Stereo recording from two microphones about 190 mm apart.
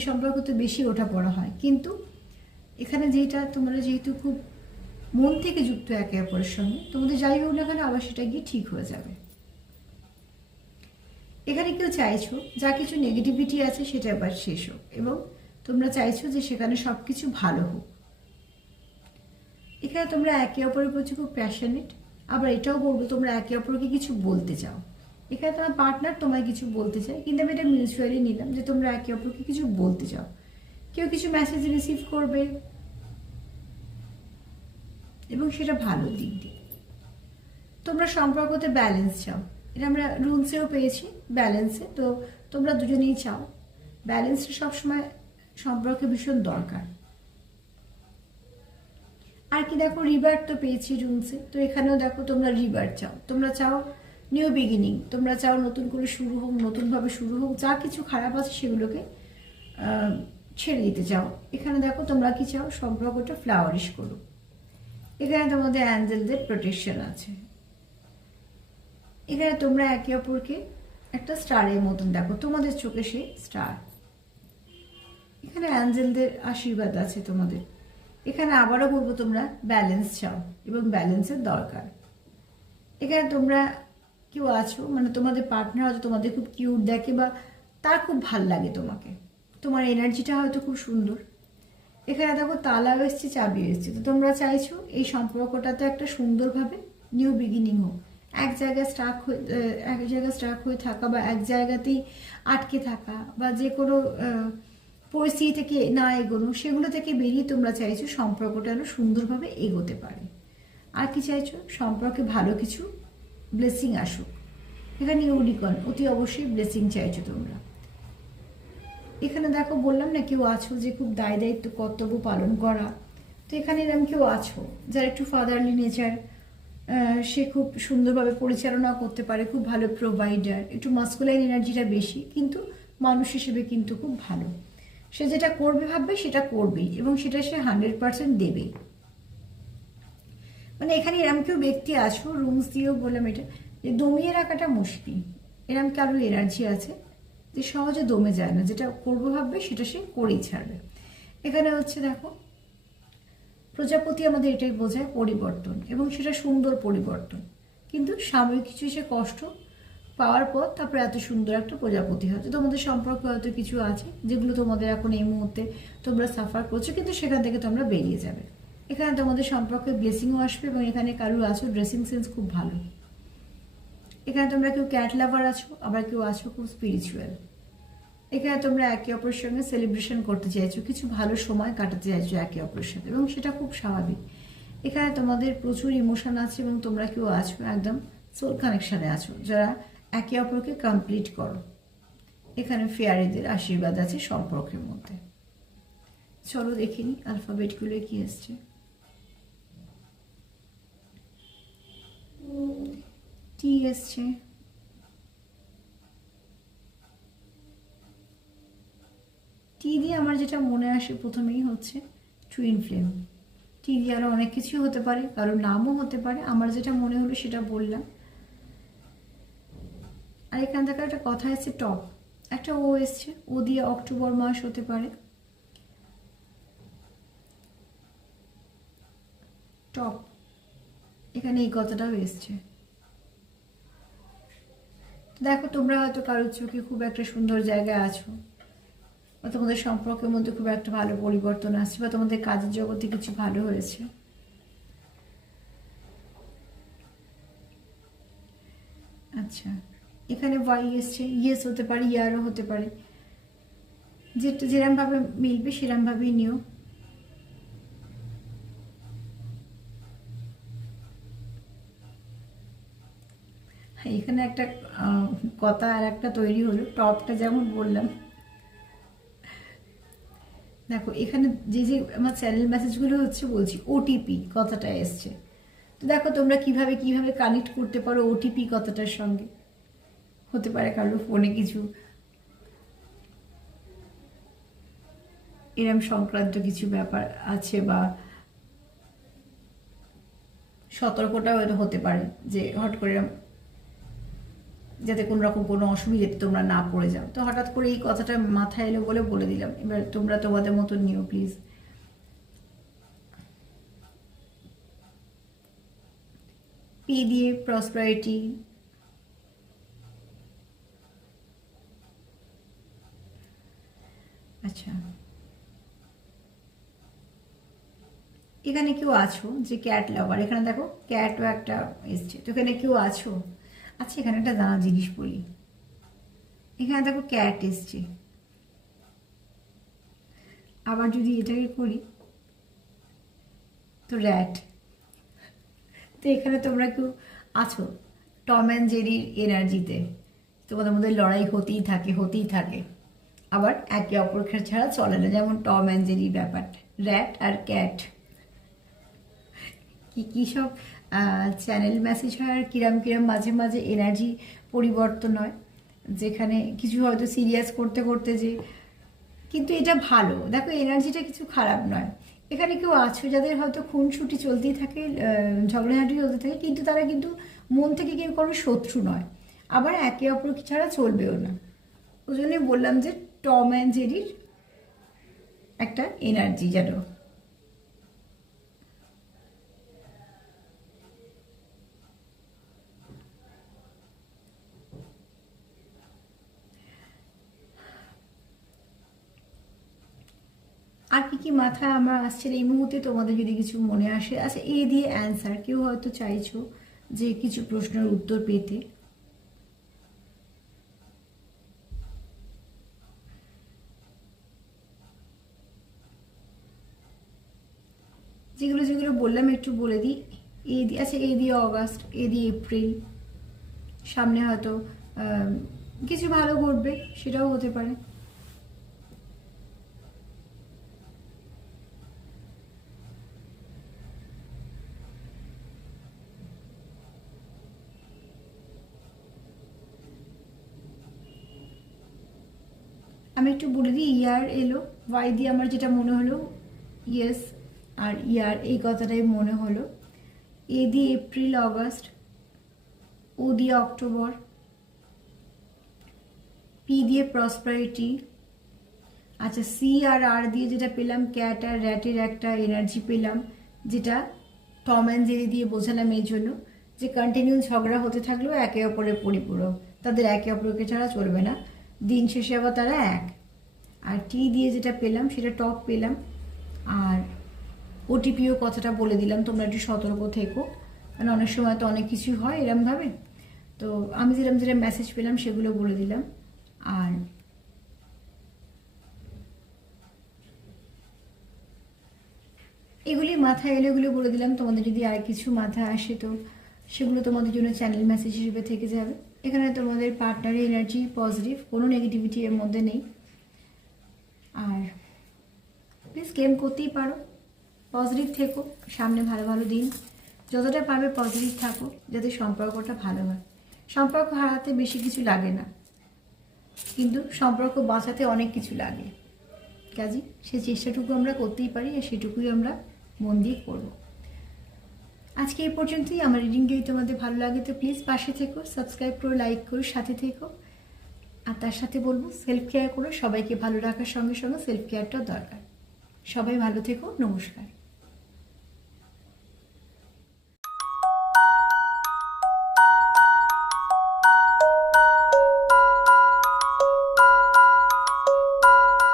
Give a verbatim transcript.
সম্পর্কে তো বেশি ওঠা পড়া হয়, কিন্তু এখানে যেটা তোমরা যেহেতু খুব মন থেকে যুক্ত একে অপরের সঙ্গে, তোমাদের যাই হোক না কেন আবার সেটা গিয়ে ঠিক হয়ে যাবে। এখানে কেউ চাইছো যা কিছু নেগেটিভিটি আছে সেটা এবার শেষ হোক, এবং তোমরা চাইছো যে সেখানে সব কিছু ভালো হোক। এখানে তোমরা একে অপরের প্রতি খুব প্যাশনেট, আবার এটাও বলবো তোমরা একে অপরকে কিছু বলতে চাও। এখানে তোমার পার্টনার তোমায় কিছু বলতে চায়, কিন্তু আমি এটা মিউচুয়ালি নিলাম যে তোমরা একে অপরকে কিছু বলতে চাও। কেউ কিছু মেসেজ রিসিভ করবে এবং সেটা ভালো দিক দিয়ে। তোমরা সম্পর্কতে ব্যালেন্স চাও, এটা আমরা রুলসেও পেয়েছি ব্যালেন্সে, তো তোমরা দুজনেই চাও ব্যালেন্সটা সবসময় সম্পর্কে ভীষণ দরকার। আর কি দেখো রিবার্থ তো পেয়েছি রুলসে, তো এখানেও দেখো তোমরা রিবার্থ চাও, তোমরা চাও নিউ বিগিনিং, তোমরা চাও নতুন করে শুরু হোক, নতুনভাবে শুরু হোক, যা কিছু খারাপ আছে সেগুলোকে ছেড়ে দিতে চাও। এখানে দেখো তোমরা কি চাও সম্পর্কটা ফ্লাওয়ারিশ করো। এখানে তোমাদের অ্যাঞ্জেলদের প্রোটেকশন আছে। এখানে তোমরা একে অপরকে একটা স্টারের মতন দেখো, তোমাদের চোখে সেই স্টার। এখানে অ্যাঞ্জেলদের আশীর্বাদ আছে তোমাদের। এখানে আবারও বলবো তোমরা ব্যালেন্স চাও এবং ব্যালেন্সের দরকার। এখানে তোমরা কেউ আছো, মানে তোমাদের পার্টনার হয়তো তোমাদের খুব কিউট দেখে বা তার খুব ভাল লাগে তোমাকে, তোমার এনার্জিটা হয়তো খুব সুন্দর। এখানে দেখো তালাও এসছে, চাবি এসছে, তো তোমরা চাইছো এই সম্পর্কটাতে একটা সুন্দরভাবে নিউ বিগিনিং হোক। এক জায়গায় স্টাক হয়ে এক জায়গায় স্টাক হয়ে থাকা বা এক জায়গাতেই আটকে থাকা বা যে কোনো পরিস্থিতি থেকে না এগোনো, সেগুলো থেকে বেরিয়ে তোমরা চাইছো সম্পর্কটা আরো সুন্দরভাবে এগোতে পারে। আর কি চাইছো সম্পর্কে ভালো কিছু ব্লেসিং আসুক। এখানে ইউনিকর্ন অতি অবশ্যই ব্লেসিং চাইছো তোমরা। এখানে দেখো বললাম না কেউ আছো যে খুব দায় দায়িত্ব কর্তব্য পালন করা, তো এখানে এরকম কেউ আছো যার একটু ফাদারলি নেচার, সে খুব সুন্দরভাবে পরিচালনা করতে পারে, খুব ভালো প্রোভাইডার, একটু মাস্কুলাইন এনার্জিটা বেশি, কিন্তু মানুষ হিসেবে কিন্তু খুব ভালো। সে যেটা করবে ভাববে সেটা করবেই এবং সেটা সে হান্ড্রেড পার্সেন্ট দেবে। মানে এখানে এরম কেউ ব্যক্তি আছো, রুমস দিয়েও বললাম এটা যে দমিয়ে রাখাটা মুশকিল, এরম কারোর এনার্জি আছে যে সহজে দমে যায় না, যেটা করবো ভাববে সেটা সে করেই ছাড়বে। এখানে হচ্ছে দেখো প্রজাপতি আমাদের এটাই বোঝায় পরিবর্তন, এবং সেটা সুন্দর পরিবর্তন, কিন্তু সাময়িক কিছু সে কষ্ট পাওয়ার পর তারপরে এত সুন্দর একটা প্রজাপতি হচ্ছে। তোমাদের সম্পর্ক হয়তো কিছু আছে যেগুলো তোমাদের এখন এই মুহূর্তে তোমরা সাফার করছো, কিন্তু সেখান থেকে তোমরা বেরিয়ে যাবে। এখানে তোমাদের সম্পর্কে ব্লেসিংও আসবে, এবং এখানে কারো আছো ড্রেসিং সেন্স খুব ভালো। এখানে তোমরা কেউ ক্যাট লাভার আছো, আবার কেউ আছো খুব স্পিরিচুয়াল। এখানে তোমরা একে অপরের সঙ্গে সেলিব্রেশন করতে চাইছো, কিছু ভালো সময় কাটাতে চাইছো একে অপরের সাথে, এবং সেটা খুব স্বাভাবিক। এখানে তোমাদের প্রচুর ইমোশন আছে, এবং তোমরা কেউ আছো একদম সোল কানেকশানে আছো, যারা একে অপরকে কমপ্লিট করো। এখানে ফেয়ারিদের আশীর্বাদ আছে সম্পর্কের মধ্যে। চলো দেখিনি অ্যালফাবেটগুলো কি আসছে। টি এসছে, টি দিয়ে আমার যেটা মনে আসে প্রথমেই হচ্ছে টুইন ফ্লেম। টি দিয়ে আরও অনেক কিছুই হতে পারে, কারোর নামও হতে পারে, আমার যেটা মনে হলো সেটা বললাম। আর এখান থেকে একটা কথা এসছে টপ, একটা ও এসছে, ও দিয়ে অক্টোবর মাস হতে পারে। টপ, এখানে এই কথাটাও এসছে। দেখো তোমরা হয়তো কারোর চোখে খুব একটা সুন্দর জায়গায় আছো, বা তোমাদের সম্পর্কের মধ্যে খুব একটা ভালো পরিবর্তন আসছে, বা তোমাদের কাজের জগতে কিছু ভালো হয়েছে। আচ্ছা, এখানে ওয়াই এসছে, ইয়েস হতে পারে, ইয়ারও হতে পারে, যেটা যেরমভাবে মিলবে সেরমভাবেই নিও। এখানে একটা কথা আর একটা তৈরি হলো, টপটা যেমন বললাম। দেখো এখানে যে যে আমার চ্যানেল মেসেজগুলো হচ্ছে বলছি ওটিপি কথাটা এসছে, তো দেখো তোমরা কিভাবে কিভাবে কানেক্ট করতে পারো ওটিপি কথাটার সঙ্গে। হতে পারে কারোর ফোনে কিছু এরম সংক্রান্ত কিছু ব্যাপার আছে, বা সতর্কটাও এটা হতে পারে যে হঠাৎ করে যাতে কোনো রকম কোনো অসুবিধাতে তোমরা না পড়ে যাও। তো হঠাৎ করে এই কথাটা মাথায় এলো বলে বলে দিলাম। এবার তোমরা তোমাদের মতো নিও প্লিজ। পি দিয়ে প্রসপারিটি, আচ্ছা এখানে কেউ আছো যে ক্যাট লাভার, এখানে দেখো ক্যাটও একটা এসছে, তো এখানে কেউ আছো। আচ্ছা এখানে একটা জানা জিনিস বলি, এখানে দেখো ক্যাট এসছে, আবার যদি এটাকে করি তো র্যাট। তো এখানে তোমরা কেউ আছো টম অ্যান্ড জেরির এনার্জিতে, তোমাদের মধ্যে লড়াই হতেই থাকে হতেই থাকে, আবার একে অপরকে ছাড়া চলে না, যেমন টম অ্যান্ড জেরির ব্যাপারটা, র্যাট আর ক্যাট। কি কী সব চ্যানেল মেসেজ হয় আর কিরাম কিরাম মাঝে মাঝে এনার্জি পরিবর্তন হয়, যেখানে কিছু হয়তো সিরিয়াস করতে করতে যে, কিন্তু এটা ভালো। দেখো এনার্জিটা কিছু খারাপ নয়। এখানে কেউ আছো যাদের হয়তো খুনসুটি চলতেই থাকে, ঝগড়াঝাটি চলতে থাকে, কিন্তু তারা কিন্তু মন থেকে কেউ কোনো শত্রু নয়, আবার একে অপরকে ছাড়া চলবেও না। ওই জন্যই বললাম যে টম অ্যান্ড জেরির একটা এনার্জি যেন। আর কি কি মাথায় আমার আসছে এই মুহূর্তে তোমাদের যদি কিছু মনে আসে। আচ্ছা এ দিয়ে অ্যান্সার, কেউ হয়তো চাইছো যে কিছু প্রশ্নের উত্তর পেতে। যেগুলো যেগুলো বললাম একটু বলে দিই। এ দিয়ে আচ্ছা এ দিয়ে অগাস্ট, এ দিয়ে এপ্রিল, সামনে হয়তো কিছু ভালো ঘটবে, সেটাও হতে পারে। আমি একটু বলে দিই, ইয়ার এলো, ওয়াই দিয়ে আমার যেটা মনে হলো ইয়েস আর ইয়ার এই কথাটাই মনে হলো। এ দিয়ে এপ্রিল অগাস্ট, ও দিয়ে অক্টোবর, পি দিয়ে প্রসপারিটি। আচ্ছা সি আর আর দিয়ে যেটা পেলাম ক্যাট আর র্যাটের একটা এনার্জি পেলাম, যেটা টম অ্যান্ড জেরি দিয়ে বোঝালাম এই জন্য যে কন্টিনিউ ঝগড়া হতে থাকলেও একে অপরের পরিপূরক, তাদের একে অপরকে ছাড়া চলবে না, দিন শেষে আবার তারা এক। আর টি দিয়ে যেটা পেলাম সেটা টপ পেলাম, আর ওটিপিও কথাটা বলে দিলাম, তোমরা একটু সতর্ক থেকো, কারণ অনেক সময় তো অনেক কিছু হয় এরমভাবে। তো আমি যেরকম যেটা মেসেজ পেলাম সেগুলো বলে দিলাম। আর এগুলি মাথায় এলে এগুলো বলে দিলাম। তোমাদের যদি আর কিছু মাথায় আসে তো সেগুলো তোমাদের জন্য চ্যানেল মেসেজ হিসেবে থেকে যাবে। এখানে তোমাদের পার্টনারের এনার্জি পজিটিভ, কোনো নেগেটিভিটি এর মধ্যে নেই। আর প্লিজ ক্লেম করতেই পারো, পজিটিভ থেকো, সামনে ভালো ভালো দিন, যতটা পারবে পজিটিভ থাকো, যাতে সম্পর্কটা ভালো হয়। সম্পর্ক হারাতে বেশি কিছু লাগে না, কিন্তু সম্পর্ক বাঁচাতে অনেক কিছু লাগে। কাজে সে চেষ্টাটুকু আমরা করতেই পারি, আর সেটুকুই আমরা মন দিয়ে করবো। আজকে এই পর্যন্তই। আমার রিডিং যদি তোমাদের ভালো লাগে তো প্লিজ পাশে থেকো, সাবস্ক্রাইব করো, লাইক করো, সাথে থেকো। আর তার সাথে বলবো সেলফ কেয়ার করো, সবাইকে ভালো রাখার সঙ্গে সঙ্গে সেলফ কেয়ারটাও দরকার। সবাই ভালো থেকো, নমস্কার।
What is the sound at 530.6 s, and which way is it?
Glockenspiel, centre (ahead or behind).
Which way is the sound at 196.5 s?
50° left (ahead or behind).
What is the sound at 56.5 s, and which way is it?
A woman's voice, 50° left (ahead or behind).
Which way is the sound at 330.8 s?
50° left (ahead or behind).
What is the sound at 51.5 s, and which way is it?
A woman's voice, 50° left (ahead or behind).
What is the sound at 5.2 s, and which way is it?
A woman's voice, 45° left (ahead or behind).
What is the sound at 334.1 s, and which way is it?
Speech, 50° left (ahead or behind).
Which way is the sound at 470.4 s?
35° left (ahead or behind).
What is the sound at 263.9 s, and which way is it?
Speech, 50° left (ahead or behind).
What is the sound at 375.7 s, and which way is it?
A woman's voice, 45° left (ahead or behind).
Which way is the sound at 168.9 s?
50° left (ahead or behind).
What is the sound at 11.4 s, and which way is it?
A woman's voice, 50° left (ahead or behind).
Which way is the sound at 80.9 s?
50° left (ahead or behind).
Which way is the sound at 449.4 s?
45° left (ahead or behind).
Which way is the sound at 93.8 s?
40° left (ahead or behind).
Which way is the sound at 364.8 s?
40° left (ahead or behind).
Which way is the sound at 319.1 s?
50° left (ahead or behind).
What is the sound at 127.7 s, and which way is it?
Speech, 35° left (ahead or behind).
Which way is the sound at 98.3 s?
45° left (ahead or behind).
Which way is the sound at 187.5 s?
50° left (ahead or behind).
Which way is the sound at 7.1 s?
50° left (ahead or behind).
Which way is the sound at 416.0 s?
45° left (ahead or behind).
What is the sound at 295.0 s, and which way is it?
Speech, 50° left (ahead or behind).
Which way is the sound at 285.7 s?
50° left (ahead or behind).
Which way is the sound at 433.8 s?
45° left (ahead or behind).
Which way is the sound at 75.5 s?
50° left (ahead or behind).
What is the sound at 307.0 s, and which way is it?
A woman's voice, 50° left (ahead or behind).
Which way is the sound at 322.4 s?
45° left (ahead or behind).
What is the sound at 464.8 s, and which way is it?
A woman's voice, 45° left (ahead or behind).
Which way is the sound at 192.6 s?
50° left (ahead or behind).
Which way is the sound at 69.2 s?
45° left (ahead or behind).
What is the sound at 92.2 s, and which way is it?
A woman's voice, 50° left (ahead or behind).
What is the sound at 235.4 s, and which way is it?
A man's voice, 45° left (ahead or behind).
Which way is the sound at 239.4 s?
45° left (ahead or behind).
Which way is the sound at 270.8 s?
50° left (ahead or behind).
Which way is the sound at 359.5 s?
45° left (ahead or behind).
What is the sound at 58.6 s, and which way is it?
A woman's voice, 45° left (ahead or behind).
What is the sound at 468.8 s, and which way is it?
A woman's voice, 45° left (ahead or behind).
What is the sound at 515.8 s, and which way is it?
A woman's voice, 45° left (ahead or behind).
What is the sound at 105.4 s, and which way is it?
A woman's voice, 50° left (ahead or behind).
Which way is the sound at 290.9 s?
45° left (ahead or behind).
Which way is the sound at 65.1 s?
50° left (ahead or behind).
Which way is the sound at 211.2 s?
50° left (ahead or behind).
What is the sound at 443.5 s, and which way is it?
A woman's voice, 50° left (ahead or behind).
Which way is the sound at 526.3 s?
40° left (ahead or behind).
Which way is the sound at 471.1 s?
45° left (ahead or behind).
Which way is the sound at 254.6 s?
50° left (ahead or behind).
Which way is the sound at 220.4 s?
50° left (ahead or behind).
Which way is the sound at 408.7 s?
45° left (ahead or behind).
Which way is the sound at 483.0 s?
45° left (ahead or behind).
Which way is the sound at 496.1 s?
50° left (ahead or behind).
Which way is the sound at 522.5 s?
35° left (ahead or behind).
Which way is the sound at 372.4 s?
55° left (ahead or behind).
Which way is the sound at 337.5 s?
50° left (ahead or behind).